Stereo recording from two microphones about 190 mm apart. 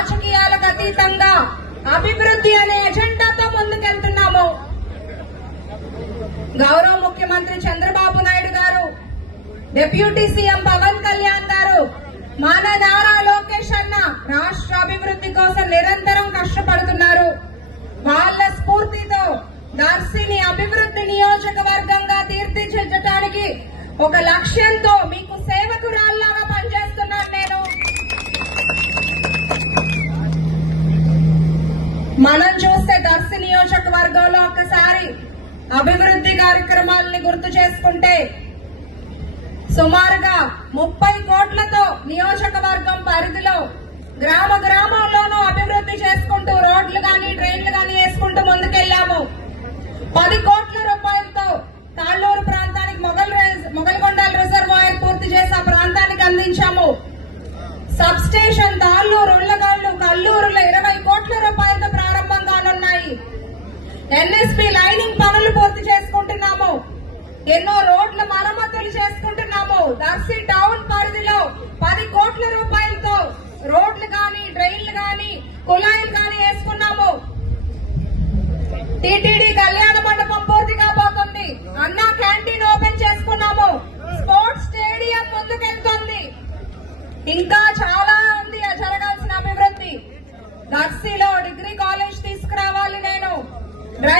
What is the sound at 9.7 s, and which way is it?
Speech, 55° left (ahead or behind).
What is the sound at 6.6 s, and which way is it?
Speech, 55° left (ahead or behind).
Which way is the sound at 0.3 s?
55° left (ahead or behind).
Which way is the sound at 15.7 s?
60° left (ahead or behind).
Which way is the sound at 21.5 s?
50° left (ahead or behind).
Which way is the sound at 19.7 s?
55° left (ahead or behind).